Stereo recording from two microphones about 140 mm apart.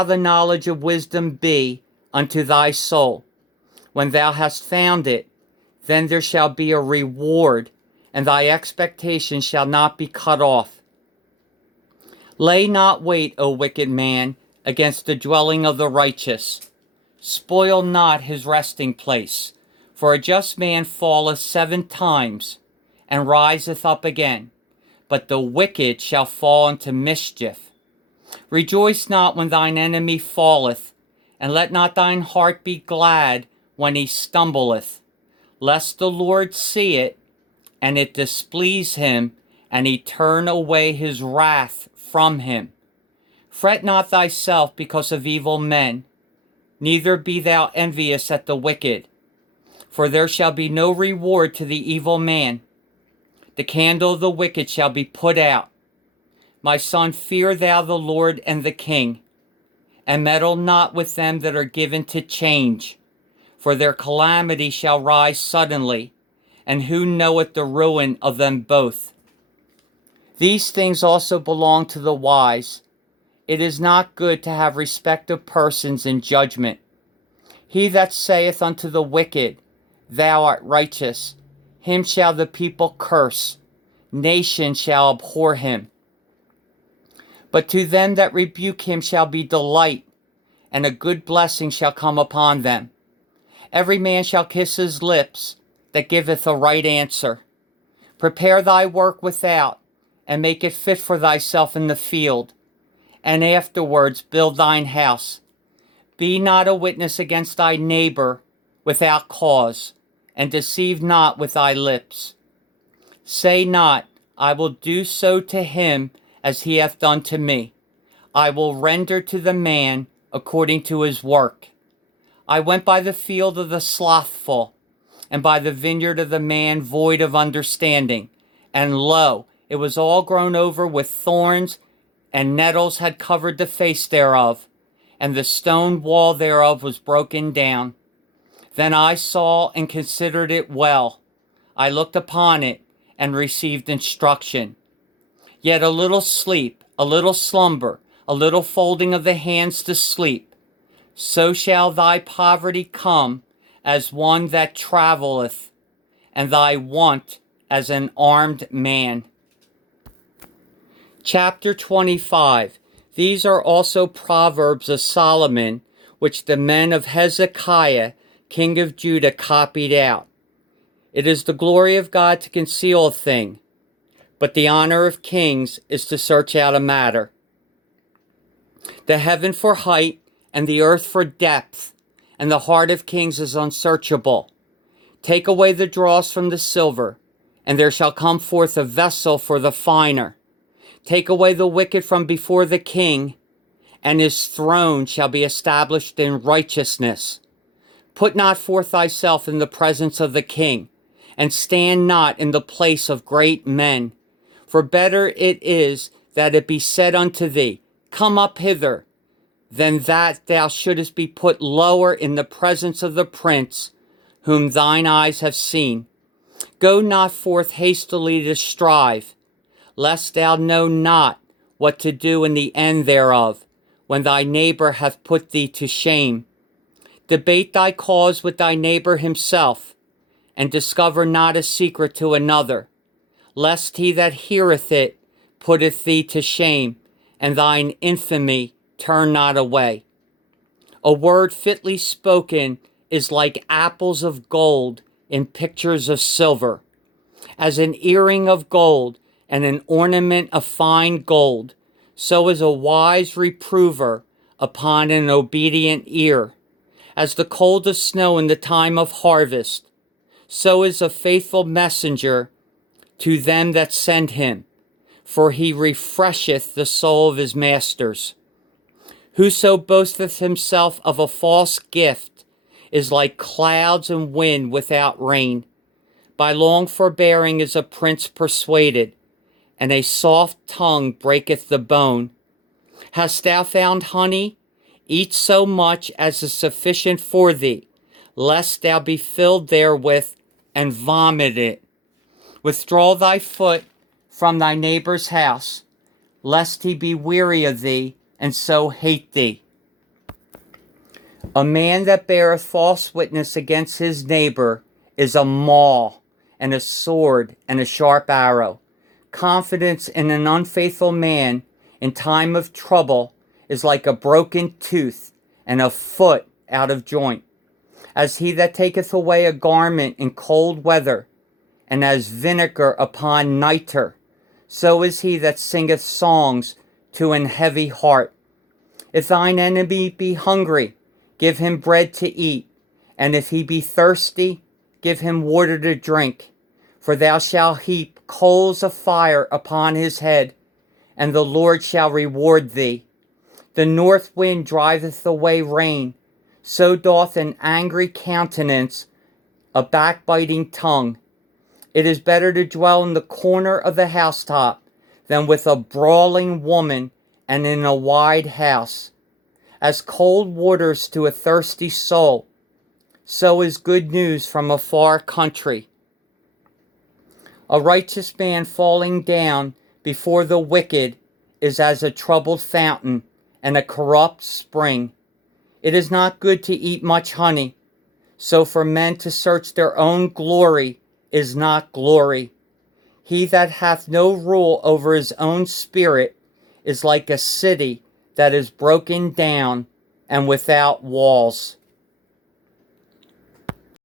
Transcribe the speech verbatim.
the knowledge of wisdom be unto thy soul. When thou hast found it, then there shall be a reward, and thy expectation shall not be cut off. Lay not wait, O wicked man, against the dwelling of the righteous. Spoil not his resting place. For a just man falleth seven times, and riseth up again, but the wicked shall fall into mischief. Rejoice not when thine enemy falleth, and let not thine heart be glad when he stumbleth, lest the Lord see it, and it displease him, and he turn away his wrath from him. Fret not thyself because of evil men, neither be thou envious at the wicked, for there shall be no reward to the evil man. The candle of the wicked shall be put out. My son, fear thou the Lord and the king, and meddle not with them that are given to change, for their calamity shall rise suddenly, and who knoweth the ruin of them both? These things also belong to the wise. It is not good to have respect of persons in judgment. He that saith unto the wicked, Thou art righteous, him shall the people curse, nation shall abhor him. But to them that rebuke him shall be delight, and a good blessing shall come upon them. Every man shall kiss his lips that giveth a right answer. Prepare thy work without, and make it fit for thyself in the field, and afterwards build thine house. Be not a witness against thy neighbor without cause, and deceive not with thy lips. Say not, I will do so to him as he hath done to me. I will render to the man according to his work. I went by the field of the slothful, and by the vineyard of the man void of understanding. And lo, it was all grown over with thorns, and nettles had covered the face thereof, and the stone wall thereof was broken down. Then I saw and considered it well. I looked upon it, and received instruction. Yet a little sleep, a little slumber, a little folding of the hands to sleep. So shall thy poverty come as one that travelleth, and thy want as an armed man. Chapter twenty-five. These are also proverbs of Solomon, which the men of Hezekiah, king of Judah, copied out. It is the glory of God to conceal a thing, but the honor of kings is to search out a matter. The heaven for height, and the earth for depth, and the heart of kings is unsearchable. Take away the dross from the silver, and there shall come forth a vessel for the finer. Take away the wicked from before the king, and his throne shall be established in righteousness. Put not forth thyself in the presence of the king, and stand not in the place of great men. For better it is that it be said unto thee, Come up hither, than that thou shouldest be put lower in the presence of the prince whom thine eyes have seen. Go not forth hastily to strive, lest thou know not what to do in the end thereof, when thy neighbor hath put thee to shame. Debate thy cause with thy neighbor himself, and discover not a secret to another, lest he that heareth it putteth thee to shame, and thine infamy turn not away. A word fitly spoken is like apples of gold in pictures of silver, as an earring of gold and an ornament of fine gold, so is a wise reprover upon an obedient ear. As the cold of snow in the time of harvest, so is a faithful messenger to them that send him, for he refresheth the soul of his masters. Whoso boasteth himself of a false gift is like clouds and wind without rain. By long forbearing is a prince persuaded, and a soft tongue breaketh the bone. Hast thou found honey? Eat so much as is sufficient for thee, lest thou be filled therewith and vomit it. Withdraw thy foot from thy neighbor's house, lest he be weary of thee, and so hate thee. A man that beareth false witness against his neighbor is a maul, and a sword, and a sharp arrow. Confidence in an unfaithful man in time of trouble is like a broken tooth, and a foot out of joint. As he that taketh away a garment in cold weather, and as vinegar upon nitre, so is he that singeth songs to an heavy heart. If thine enemy be hungry, give him bread to eat, and if he be thirsty, give him water to drink. For thou shalt heap coals of fire upon his head, and the Lord shall reward thee. The north wind driveth away rain, so doth an angry countenance a backbiting tongue. It is better to dwell in the corner of the housetop than with a brawling woman and in a wide house. As cold waters to a thirsty soul, so is good news from a far country. A righteous man falling down before the wicked is as a troubled fountain and a corrupt spring. It is not good to eat much honey, so for men to search their own glory is not glory. He that hath no rule over his own spirit is like a city that is broken down and without walls.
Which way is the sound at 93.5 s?
35° right (ahead or behind).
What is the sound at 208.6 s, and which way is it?
Speech, 35° right (ahead or behind).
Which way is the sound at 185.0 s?
35° right (ahead or behind).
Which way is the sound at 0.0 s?
30° right (ahead or behind).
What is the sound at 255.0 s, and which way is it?
Speech, 40° right (ahead or behind).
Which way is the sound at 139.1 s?
35° right (ahead or behind).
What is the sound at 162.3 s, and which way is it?
Speech, 40° right (ahead or behind).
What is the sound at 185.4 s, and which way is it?
Speech, 35° right (ahead or behind).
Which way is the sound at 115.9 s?
40° right (ahead or behind).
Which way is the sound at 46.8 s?
40° right (ahead or behind).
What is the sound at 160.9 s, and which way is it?
Speech, 40° right (ahead or behind).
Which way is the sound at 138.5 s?
35° right (ahead or behind).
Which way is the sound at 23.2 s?
40° right (ahead or behind).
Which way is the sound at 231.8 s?
35° right (ahead or behind).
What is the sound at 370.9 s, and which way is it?
Speech, 25° right (ahead or behind).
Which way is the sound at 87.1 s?
35° right (ahead or behind).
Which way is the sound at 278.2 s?
40° right (ahead or behind).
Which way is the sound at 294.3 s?
25° right (ahead or behind).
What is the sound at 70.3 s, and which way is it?
Speech, 30° right (ahead or behind).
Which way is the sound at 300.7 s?
25° right (ahead or behind).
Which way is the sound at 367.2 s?
25° right (ahead or behind).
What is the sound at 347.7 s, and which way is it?
Speech, 25° right (ahead or behind).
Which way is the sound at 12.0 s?
35° right (ahead or behind).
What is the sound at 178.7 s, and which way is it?
Speech, 40° right (ahead or behind).